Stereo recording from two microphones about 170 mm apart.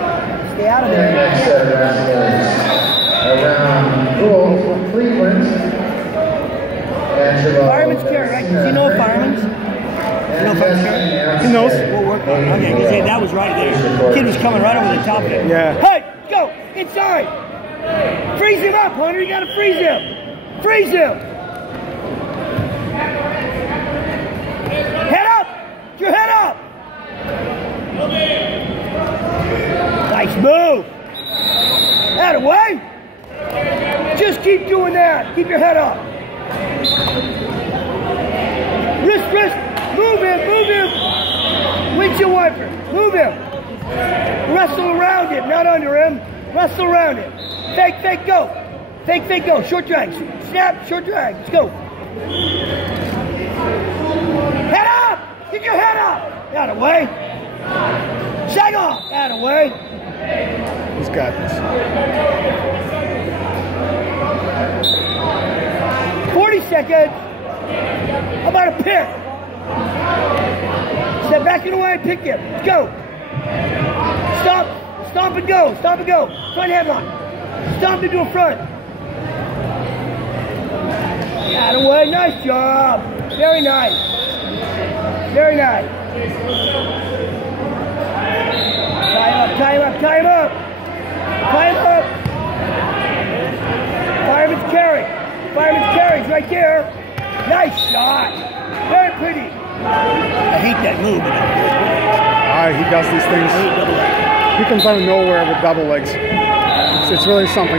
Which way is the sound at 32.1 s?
55° left (ahead or behind).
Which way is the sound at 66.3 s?
50° left (ahead or behind).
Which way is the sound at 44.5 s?
55° left (ahead or behind).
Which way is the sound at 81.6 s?
50° left (ahead or behind).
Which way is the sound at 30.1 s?
55° left (ahead or behind).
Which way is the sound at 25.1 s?
50° left (ahead or behind).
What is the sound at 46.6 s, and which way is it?
A man's voice, 50° left (ahead or behind).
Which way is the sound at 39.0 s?
55° left (ahead or behind).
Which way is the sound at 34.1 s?
55° left (ahead or behind).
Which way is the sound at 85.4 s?
50° left (ahead or behind).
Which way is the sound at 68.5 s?
55° left (ahead or behind).